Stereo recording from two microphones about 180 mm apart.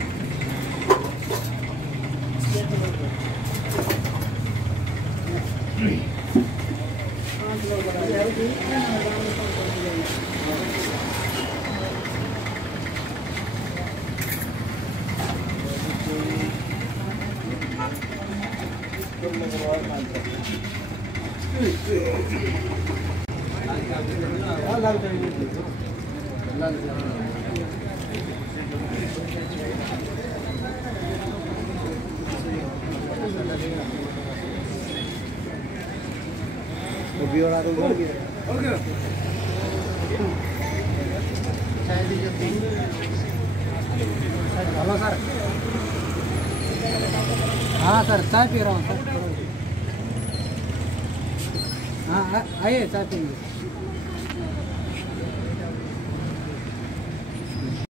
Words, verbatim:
Hello sir. हाँ sir, चाय P रहा हूँ सर। हाँ आइए, चाय पिएंगे।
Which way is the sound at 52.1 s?
55° right (ahead or behind).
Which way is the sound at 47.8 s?
25° right (ahead or behind).